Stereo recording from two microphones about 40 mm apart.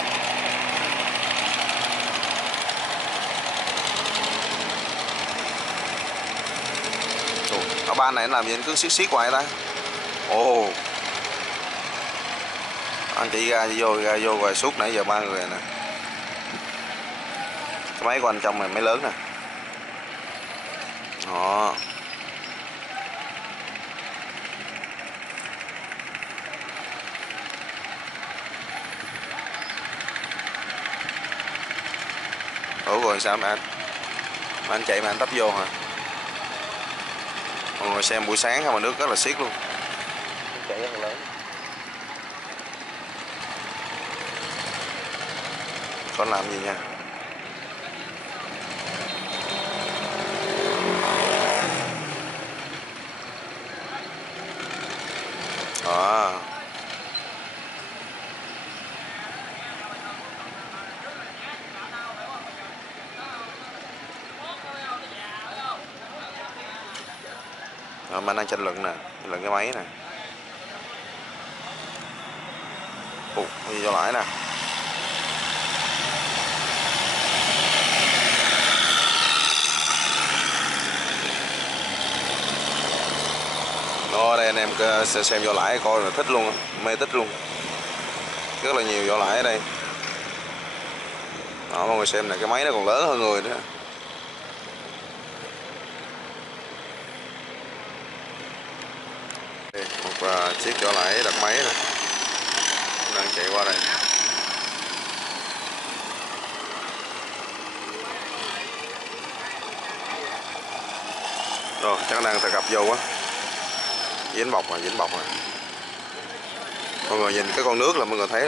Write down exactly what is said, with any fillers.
Ủa, ban này làm gì cứ xiết xiết hoài ta. Ồ, anh chị ra vô ra vô rồi suốt nãy giờ ba người nè. Cái máy của anh trong này máy lớn nè. Đó. Ủa rồi sao mà anh? Mà anh chạy mà anh tấp vô hả? Mọi người xem buổi sáng không mà nước rất là xiết luôn. Chạy rất là lớn. Con làm gì nha? Đó. Đó, mà đang tranh luận nè, luận cái máy nè. Ủa, gì vô lại nè. Đó, đây anh em xem vô lãi coi là thích luôn, mê thích luôn. Rất là nhiều vô lãi ở đây. Đó, mọi người xem này, cái máy nó còn lớn hơn người nữa. Đây, một uh, chiếc vô lãi đặt máy này đang chạy qua đây. Rồi, chắc đang gặp vô quá. Dính bọc rồi, dính bọc rồi. Mọi người nhìn cái con nước là mọi người thấy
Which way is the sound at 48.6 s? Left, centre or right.
Centre.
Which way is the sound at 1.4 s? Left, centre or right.
Right.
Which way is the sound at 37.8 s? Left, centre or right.
Centre.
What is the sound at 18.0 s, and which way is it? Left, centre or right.
Speech, centre.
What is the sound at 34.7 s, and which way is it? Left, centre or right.
Speech, centre.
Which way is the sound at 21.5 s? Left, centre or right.
Centre.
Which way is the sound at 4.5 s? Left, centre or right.
Centre.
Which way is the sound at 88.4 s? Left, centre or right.
Centre.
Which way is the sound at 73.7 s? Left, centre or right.
Centre.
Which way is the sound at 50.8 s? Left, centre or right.
Left.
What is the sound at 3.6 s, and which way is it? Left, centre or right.
Sewing machine, centre.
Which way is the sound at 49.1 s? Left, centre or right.
Centre.